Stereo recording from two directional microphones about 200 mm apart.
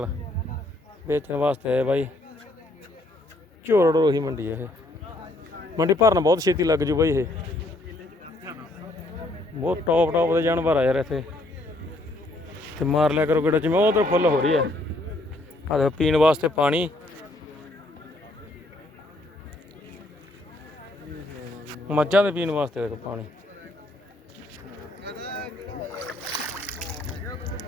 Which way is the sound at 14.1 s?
10° right (ahead or behind).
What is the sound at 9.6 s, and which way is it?
A man's voice, 10° right (ahead or behind).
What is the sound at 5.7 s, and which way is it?
A man's voice, 15° right (ahead or behind).